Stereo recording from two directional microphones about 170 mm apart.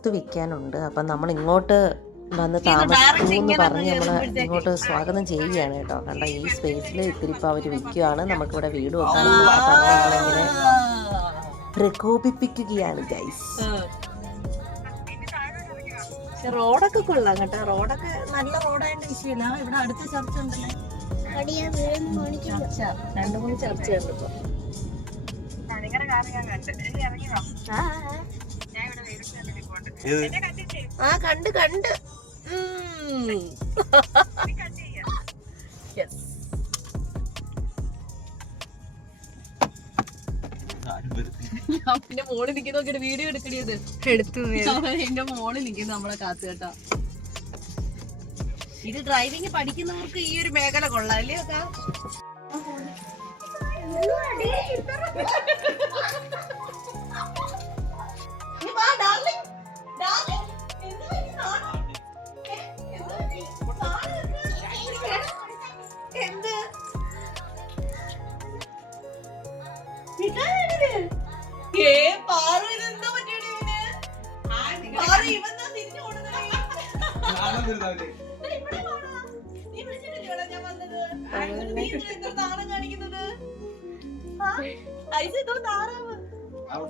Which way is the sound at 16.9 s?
70° right (ahead or behind).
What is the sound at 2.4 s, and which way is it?
Speech, 30° left (ahead or behind).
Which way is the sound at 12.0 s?
20° left (ahead or behind).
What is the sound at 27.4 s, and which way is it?
Music, 10° right (ahead or behind).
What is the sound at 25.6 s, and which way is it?
Speech, 55° right (ahead or behind).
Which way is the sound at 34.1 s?
65° right (ahead or behind).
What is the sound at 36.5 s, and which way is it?
Music, centre (ahead or behind).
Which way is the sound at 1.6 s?
45° left (ahead or behind).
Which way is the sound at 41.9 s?
Centre (ahead or behind).